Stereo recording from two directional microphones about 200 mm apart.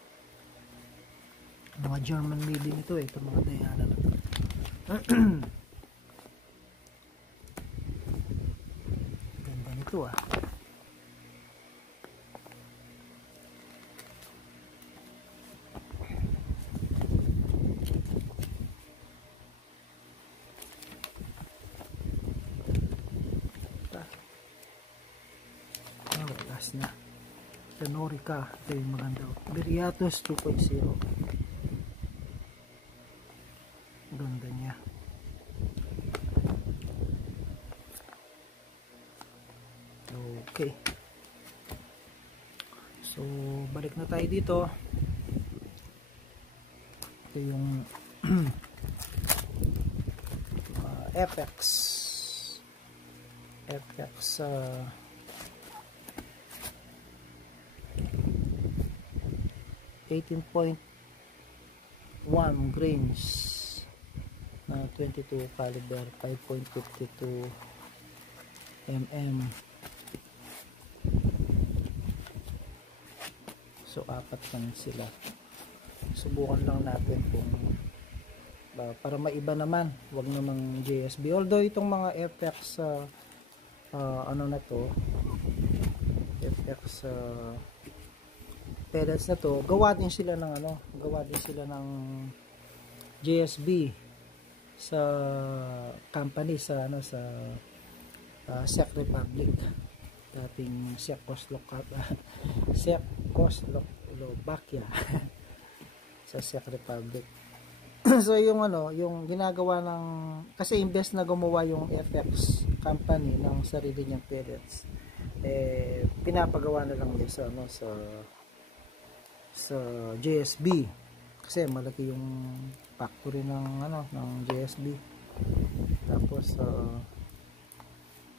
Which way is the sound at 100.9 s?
30° left (ahead or behind).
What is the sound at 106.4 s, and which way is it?
Speech, 20° left (ahead or behind).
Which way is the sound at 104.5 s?
25° left (ahead or behind).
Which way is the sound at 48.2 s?
25° left (ahead or behind).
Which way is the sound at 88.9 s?
15° left (ahead or behind).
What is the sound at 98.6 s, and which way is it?
Speech, 20° left (ahead or behind).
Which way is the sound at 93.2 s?
25° left (ahead or behind).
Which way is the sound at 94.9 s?
30° left (ahead or behind).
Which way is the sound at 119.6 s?
10° left (ahead or behind).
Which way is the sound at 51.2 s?
15° left (ahead or behind).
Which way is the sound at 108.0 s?
20° left (ahead or behind).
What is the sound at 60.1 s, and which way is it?
Speech, 35° left (ahead or behind).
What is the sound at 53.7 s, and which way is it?
Speech, 15° left (ahead or behind).